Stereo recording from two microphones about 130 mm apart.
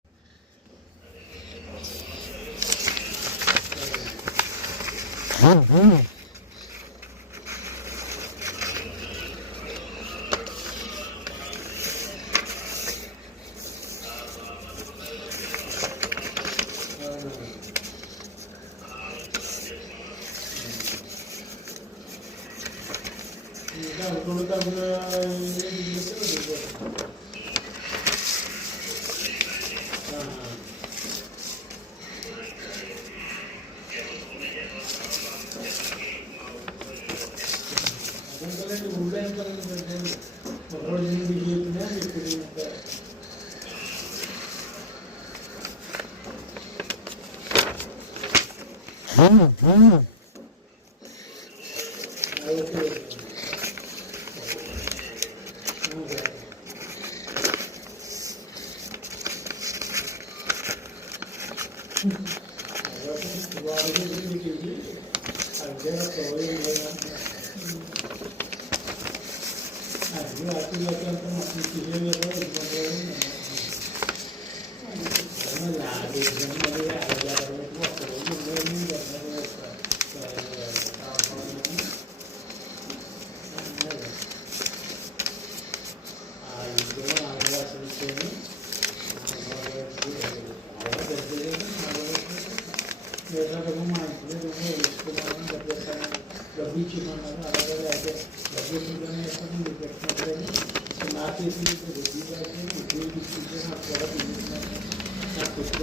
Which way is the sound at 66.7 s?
25° right (ahead or behind).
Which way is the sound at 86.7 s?
20° right (ahead or behind).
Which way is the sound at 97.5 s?
20° right (ahead or behind).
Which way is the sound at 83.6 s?
20° right (ahead or behind).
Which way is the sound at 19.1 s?
25° right (ahead or behind).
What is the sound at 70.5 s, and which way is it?
Speech, 25° right (ahead or behind).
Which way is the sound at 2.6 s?
25° right (ahead or behind).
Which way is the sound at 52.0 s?
20° right (ahead or behind).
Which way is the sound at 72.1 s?
20° right (ahead or behind).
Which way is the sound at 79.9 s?
25° right (ahead or behind).